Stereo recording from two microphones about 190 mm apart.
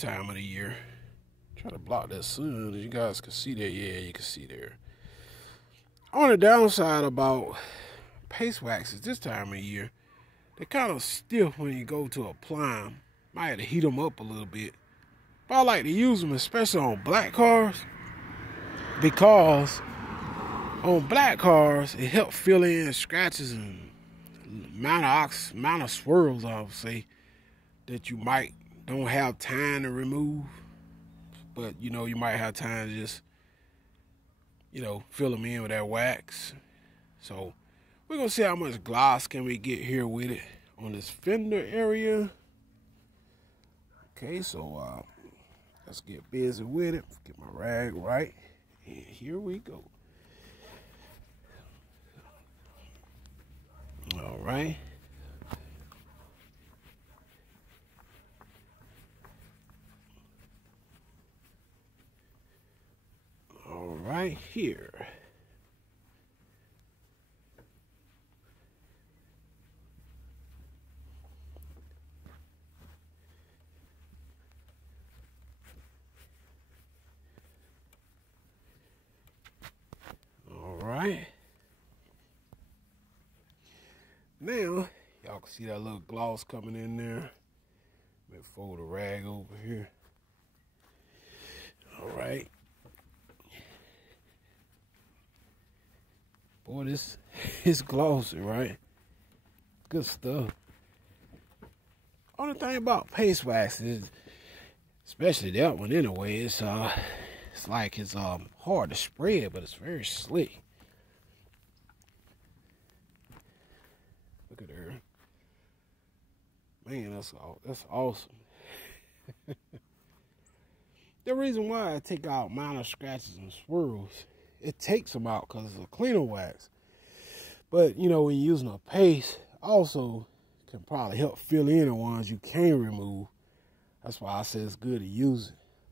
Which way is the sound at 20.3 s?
25° right (ahead or behind).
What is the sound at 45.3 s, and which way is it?
Speech, 20° right (ahead or behind).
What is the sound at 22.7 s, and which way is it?
A man's voice, centre (ahead or behind).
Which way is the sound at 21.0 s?
5° left (ahead or behind).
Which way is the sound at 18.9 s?
5° left (ahead or behind).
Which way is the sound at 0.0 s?
Centre (ahead or behind).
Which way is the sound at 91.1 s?
10° right (ahead or behind).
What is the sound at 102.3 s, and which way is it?
Speech, 10° right (ahead or behind).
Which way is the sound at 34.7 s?
Centre (ahead or behind).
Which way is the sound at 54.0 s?
Centre (ahead or behind).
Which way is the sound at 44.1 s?
15° right (ahead or behind).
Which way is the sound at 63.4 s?
10° right (ahead or behind).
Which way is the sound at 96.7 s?
5° right (ahead or behind).